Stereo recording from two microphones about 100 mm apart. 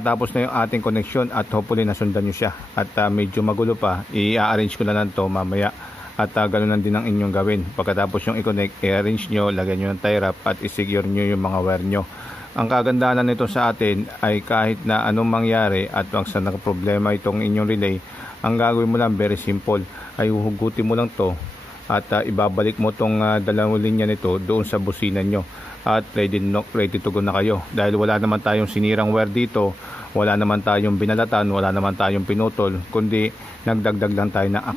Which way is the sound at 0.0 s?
15° left (ahead or behind).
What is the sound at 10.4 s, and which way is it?
Speech, 15° left (ahead or behind).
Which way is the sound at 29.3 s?
10° left (ahead or behind).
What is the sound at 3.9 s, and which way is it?
Speech, 5° left (ahead or behind).